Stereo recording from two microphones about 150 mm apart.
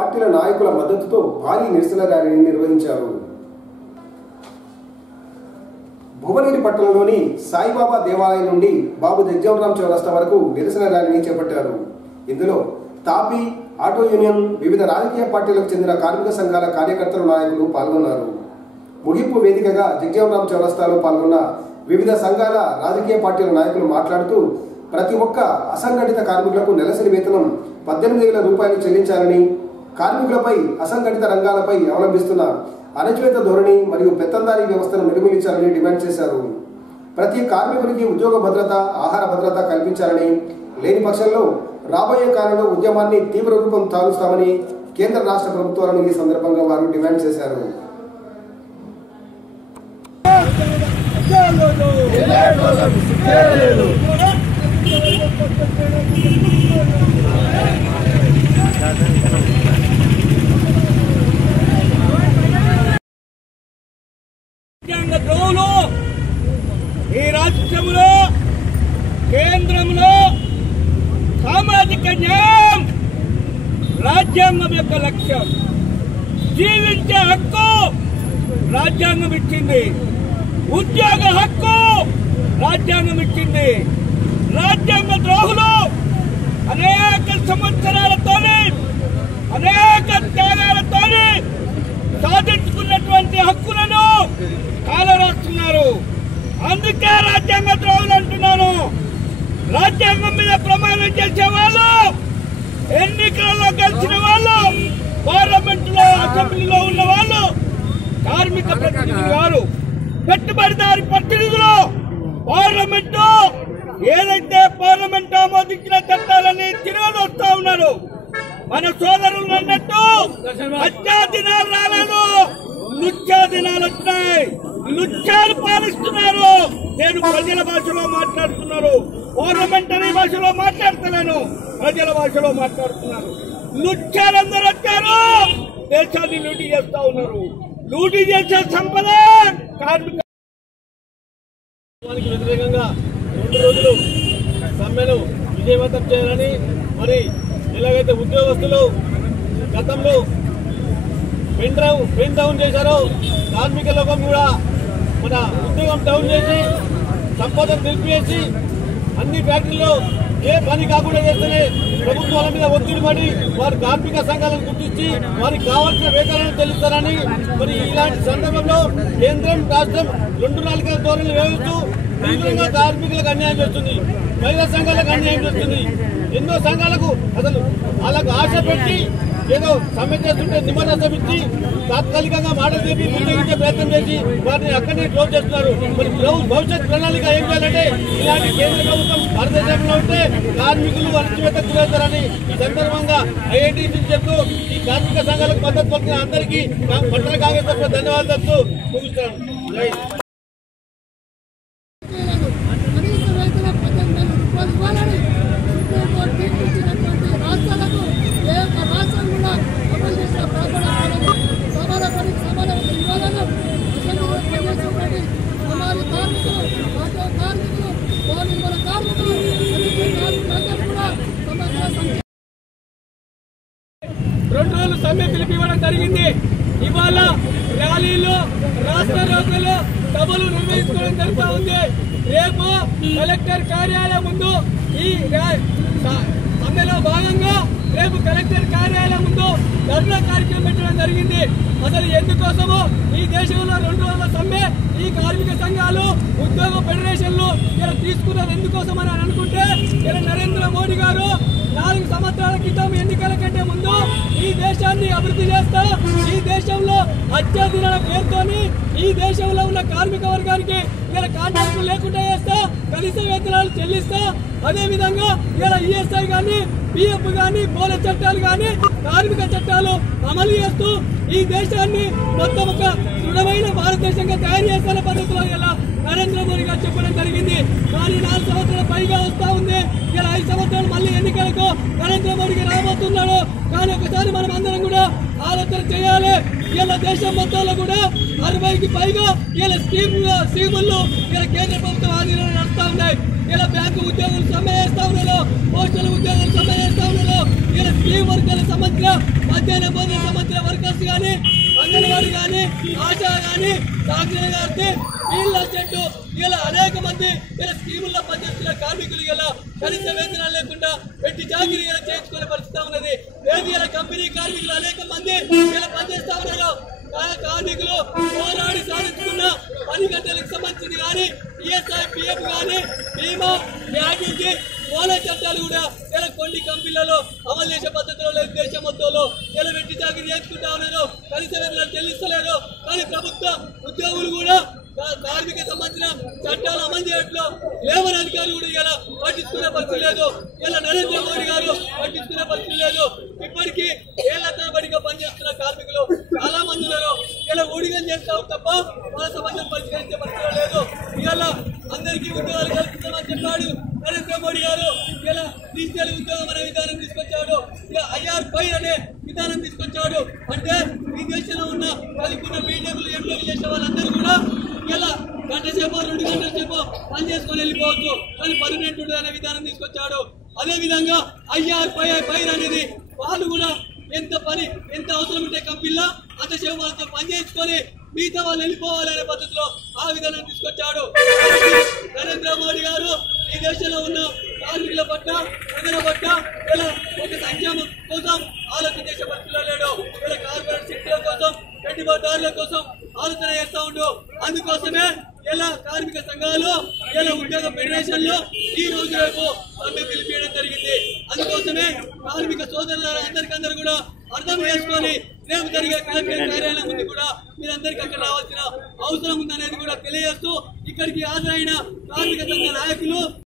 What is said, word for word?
పార్టీల నాయకుల మద్దతుతో భారీ నిరసన ర్యాలీని నిర్వహించారు. భువనగిరి పట్టణంలోని సాయిబాబా దేవాలయం నుండి బాబు జగ్జీవన్ చౌరస్తా వరకు నిరసన ర్యాలీని చేపట్టారు. ఇందులో తాపీ, ఆటో యూనియన్, వివిధ రాజకీయ పార్టీలకు చెందిన కార్మిక సంఘాల కార్యకర్తలు, నాయకులు పాల్గొన్నారు. ముగింపు వేదికగా జగ్జీవన్ చౌరస్తాలో పాల్గొన్న వివిధ సంఘాల రాజకీయ పార్టీల నాయకులు మాట్లాడుతూ ప్రతి ఒక్క అసంఘటిత కార్మికులకు నెలసరి వేతనం పద్దెనిమిది వేల రూపాయలు చెల్లించాలని, కార్మికులపై, అసంఘటిత రంగాలపై అవలంబిస్తున్న అణచివేత ధోరణి మరియు పెత్తందారీ వ్యవస్థను నిర్మూలించాలని డిమాండ్ చేశారు. ప్రతి కార్మికుడికి ఉద్యోగ భద్రత, ఆహార భద్రత కల్పించాలని, లేని పక్షంలో రాబోయే కాలంలో ఉద్యమాన్ని తీవ్ర రూపం తాలుస్తామని కేంద్ర రాష్ట్ర ప్రభుత్వాలను ఈ సందర్భంగా వారు డిమాండ్ చేశారు. ఈ రాష్ట్రంలో, కేంద్రంలో సామాజిక న్యాయం రాజ్యాంగం యొక్క లక్ష్యం. జీవించే హక్కు రాజ్యాంగం ఇచ్చింది, ఉద్యోగ హక్కు రాజ్యాంగం ఇచ్చింది. రాజ్యాంగ ద్రోహులు అనేక సంవత్సరాలతోనే, అనేక త్యాగాలతోనే సాధించుకున్నటువంటి హక్కులను కాలరాస్తున్నారు. అందుకే రాజ్యాంగ ద్రోహులు అంటున్నాను. రాజ్యాంగం మీద ప్రమాణం చేసే వాళ్ళు, ఎన్నికలలో గెలిచిన వాళ్ళు, పార్లమెంట్ లో, అసెంబ్లీలో ఉన్న వాళ్ళు కార్మిక ప్రతినిధులు వారు, పెట్టుబడిదారి ప్రతినిధులు. పార్లమెంటు ఏదైతే పార్లమెంట్ ఆమోదించిన చట్టాలని తిరిగి వస్తా ఉన్నారు. మన సోదరులు అన్నట్టు హత్యా దినాలు రాలేదు, లుచ్చా దినాలు వచ్చినాయి. లుచ్చాలు పాలిస్తున్నారు. నేను ప్రజల భాషలో మాట్లాడుతున్నారు, పార్లమెంటరీ భాషలో మాట్లాడతలేను, ప్రజల భాషలో మాట్లాడుతున్నారు. లుచ్చాలందరూ వచ్చారు, దేశాన్ని లూటీ చేస్తా ఉన్నారు. లూటీ చేసే సంపద కార్మిక వ్యతిరేకంగా రెండు రోజులు సమ్మెను విజయవంతం చేయాలని, మరి ఎలాగైతే ఉద్యోగస్తులు గతంలో పెన్ డౌన్ పెన్ డౌన్ చేశారో, కార్మిక లోకం కూడా మన ఉద్యోగం డౌన్ చేసి సంపదను నిలిపివేసి అన్ని ఫ్యాక్టరీలో ఏ పని కాకుండా చేస్తేనే ప్రభుత్వాల మీద ఒత్తిడి పడి వారి కార్మిక సంఘాలను గుర్తించి వారికి కావాల్సిన వేతనాలను చెల్లిస్తారని, మరి ఇలాంటి సందర్భంలో కేంద్రం, రాష్ట్రం రెండు నాలుగు ధోరణులు వేస్తూ తీవ్రంగా కార్మికులకు అన్యాయం చేస్తుంది, మహిళా సంఘాలకు అన్యాయం చేస్తుంది. ఎన్నో సంఘాలకు అసలు వాళ్ళకు ఆశ పెట్టి ఏదో సమ్మె చేస్తుంటే నిమ్మరసం ఇచ్చి తాత్కాలికంగా మాటలు చెప్పి ముందుకు ప్రయత్నం చేసి వారిని అక్కడనే క్లోజ్ చేస్తున్నారు. మరి భవిష్యత్ ప్రణాళిక ఏం చేయాలంటే ఇలాంటి కేంద్ర ప్రభుత్వం భారతదేశంలో ఉంటే కార్మికులు అణచివేతకు గురవుతారని ఈ సందర్భంగా ఐఐటి చెప్తూ ఈ కార్మిక సంఘాలకు మద్దతు పలికిన అందరికీ పట్టణ కాంగ్రెస్ తరఫున ధన్యవాదాలు ముగిస్తాను. కార్మికులు రెండు రోజులు సమ్మె పిలిపివ్వడం జరిగింది. ఇవాళ ర్యాలీలు, రాస్తా రోకోలు, సభలు నిర్వహించుకోవడం జరుగుతూ ఉంది. రేపు కలెక్టర్ కార్యాలయం ముందు ఈ సమ్మెలో భాగంగా రేపు కలెక్టర్ కార్యాలయం ముందు ధర్నా కార్యక్రమం పెట్టడం జరిగింది. అసలు ఎందుకోసమో ఈ దేశంలో రెండు రోజుల సమ్మె ఈ కార్మిక సంఘాలు, ఉద్యోగ ఫెడరేషన్లు ఇలా తీసుకున్నారు ఎందుకోసం అని అనుకుంటే, ఇలా నరేంద్ర మోడీ గారు నాలుగు సంవత్సరాల క్రితం ఎన్నికల కంటే ముందు ఈ దేశాన్ని అభివృద్ధి చేస్తా, ఈ దేశంలో అత్యాధునిక పేరుతోని ఈ దేశంలో ఉన్న కార్మిక వర్గానికి ఇలా కాంట్రాక్టులు లేకుండా చేస్తా, కనీస వేతనాలు చెల్లిస్తా, అదే విధంగా ఇలా ఈఎస్ఐ గానీ, పిఎఫ్ గానీ, పోలీస్ చట్టాలు గానీ, కార్మిక చట్టాలు అమలు చేస్తూ ఈ దేశాన్ని మొత్తం ఒక దృఢమైన భారతదేశంగా తయారు చేస్తున్న పద్ధతిలో ఇలా నరేంద్ర మోడీ గారు చెప్పడం జరిగింది. కానీ నాలుగు సంవత్సరాల పైగా వస్తా ఉంది. ఇలా ఐదు సంవత్సరాలు మళ్ళీ ఎన్నికలకు నరేంద్ర మోడీకి రాబోతున్నాడు. కానీ ఒకసారి మనం అందరం కూడా ఆలోచన చేయాలి. ఇలా దేశం మొత్తంలో కూడా అరవైకి పైగా ఇలా స్కీమ్ స్కీములు ఇలా కేంద్ర ప్రభుత్వం ఆధీనంలో నడుస్తా ఉన్నాయి. ఇలా బ్యాంకు ఉద్యోగులు సమ్మె చేస్తా ఉన్నారు, పోస్టల్ ఉద్యోగులు సమ్మె చేస్తా ఉన్నారు. ఇలా స్కీమ్ వర్గాలకు సంబంధించిన మధ్యాహ్న భోజన సంబంధించిన వర్కర్స్ కానీ, అంగన్వాడీ కానీ, ఆశా కానీ, డాక్టర్ గారికి ఫీల్డ్ అసిస్టెంట్ ఇలా అనేక మంది ఇలా స్కీముల్లో పనిచేస్తున్న కార్మికులు ఇలా కనీస వేతనాలు లేకుండా పెట్టి చాకిరీ ఇలా చేయించుకునే పరిస్థితి ఉన్నది. లేదు ఇలా కంపెనీ కార్మికులు అనేక మంది ఇలా పనిచేస్తా ఉన్నారు. కార్మికులు పోరాడి సాధించుకున్న పని గంటలకు సంబంధించింది కానీ, ఈఎస్ఐ, పిఎఫ్ కానీ, బీమా, గ్యారంటీ, పోలీస్ చట్టాలు కూడా ఇలా కొన్ని కంపెనీలలో అమలు చేసే పద్ధతిలో లేదు. దేశం మొత్తంలో ఇలా పెట్టి చాకిరీ చేయించుకుంటా ఉన్నారు, కనీస వేతనాలు చెల్లిస్తలేదు. కానీ ప్రభుత్వ ఉద్యోగులు కూడా కార్మిక సంబంధించిన చట్టాలు అమలు చేయట్లో లేబర్ అధికారులు కూడా ఇలా పట్టించుకునే పరిస్థితి లేదు. ఇలా నరేంద్ర మోడీ గారు పట్టించుకునే పరిస్థితి లేదు. ఇప్పటికీ ఏళ్ల తరబడిగా పనిచేస్తున్న కార్మికులు చాలా మంది ఉన్నారు. ఇలా ఊడిగం చేస్తావు తప్ప వాళ్ళ సమస్యలు పరిష్కరించే పరిస్థితి లేదు. ఇలా అందరికీ ఉద్యోగాలు కల్పిస్తామని చెప్పాడు నరేంద్ర మోడీ గారు. ఇలా డిజిటల్ ఉద్యోగం అనే విధానం తీసుకొచ్చాడు. ఇలా ఐఆర్ ఫైవ్ అనే విధానం తీసుకొచ్చాడు. అంటే ఈ దేశంలో ఉన్న చదువుకున్న మీడియంలు, ఎంపీలు చేసే వాళ్ళందరూ కూడా ఇలా గంట సేపు, రెండు గంటల సేపు పని చేసుకొని వెళ్ళిపోవచ్చు. కానీ పర్మనెంట్ ఉంటుంది అనే విధానం తీసుకొచ్చాడు. అదే విధంగా ఐఆర్ ఫైవ్ ఫైవ్ అనేది వాళ్ళు కూడా ఎంత పని ఎంత అవసరం ఉంటే కంపెనీలో అంతసేపు వాళ్ళతో పని చేసుకొని మిగతా వాళ్ళు వెళ్ళిపోవాలి అనే పద్ధతిలో ఆ విధానం తీసుకొచ్చాడు. నరేంద్ర మోడీ గారు ఈ దేశంలో ఉన్న కార్మికుల పట్ల, ప్రజల పట్ల ఇలా ఒక సంక్షేమం కోసం ఆలోచన చేసే పరిస్థితిలో లేడు. ఇలా కార్పొరేట్ శక్తుల కోసం, పెట్టుబడిదారుల కోసం ఆలోచన చేస్తా ఉండు. అందుకోసమే ఇలా కార్మిక సంఘాలు, ఇలా ఉద్యోగ ఫెడరేషన్లు ఈ రోజు రేపు సమ్మె పిలిపించడం జరిగింది. అందుకోసమే కార్మిక సోదరుల అందరికందరూ కూడా అర్థం చేసుకొని రేపు జరిగే కలెక్టర్ కార్యాలయం ముందు కూడా మీరందరికీ అక్కడ రావాల్సిన అవసరం ఉందనేది కూడా తెలియజేస్తూ ఇక్కడికి హాజరైన కార్మిక సంఘ నాయకులు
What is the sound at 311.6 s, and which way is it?
Speech, 60° right (ahead or behind).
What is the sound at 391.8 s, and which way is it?
A man's voice, 20° right (ahead or behind).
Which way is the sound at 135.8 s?
50° right (ahead or behind).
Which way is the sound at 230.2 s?
60° right (ahead or behind).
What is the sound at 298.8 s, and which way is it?
Speech, 20° right (ahead or behind).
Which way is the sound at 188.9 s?
10° right (ahead or behind).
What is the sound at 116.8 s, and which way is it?
Vehicle, 50° right (ahead or behind).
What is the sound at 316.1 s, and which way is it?
Speech, 55° right (ahead or behind).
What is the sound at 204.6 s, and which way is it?
Vehicle, 10° right (ahead or behind).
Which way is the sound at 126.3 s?
55° right (ahead or behind).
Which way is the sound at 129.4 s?
50° right (ahead or behind).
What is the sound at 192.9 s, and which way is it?
Speech, 15° right (ahead or behind).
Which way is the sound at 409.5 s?
55° right (ahead or behind).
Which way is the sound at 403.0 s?
55° right (ahead or behind).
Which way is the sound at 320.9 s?
55° right (ahead or behind).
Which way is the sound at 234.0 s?
60° right (ahead or behind).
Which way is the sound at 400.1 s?
55° right (ahead or behind).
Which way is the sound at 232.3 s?
60° right (ahead or behind).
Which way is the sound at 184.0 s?
10° right (ahead or behind).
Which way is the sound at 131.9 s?
50° right (ahead or behind).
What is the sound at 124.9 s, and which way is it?
Vehicle, 10° right (ahead or behind).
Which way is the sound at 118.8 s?
50° right (ahead or behind).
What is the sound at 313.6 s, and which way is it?
Speech, 60° right (ahead or behind).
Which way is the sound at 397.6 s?
50° right (ahead or behind).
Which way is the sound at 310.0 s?
60° right (ahead or behind).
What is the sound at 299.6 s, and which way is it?
Speech, 60° right (ahead or behind).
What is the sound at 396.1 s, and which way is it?
A man's voice, 20° right (ahead or behind).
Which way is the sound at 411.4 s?
20° right (ahead or behind).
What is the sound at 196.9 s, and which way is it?
Speech, 10° right (ahead or behind).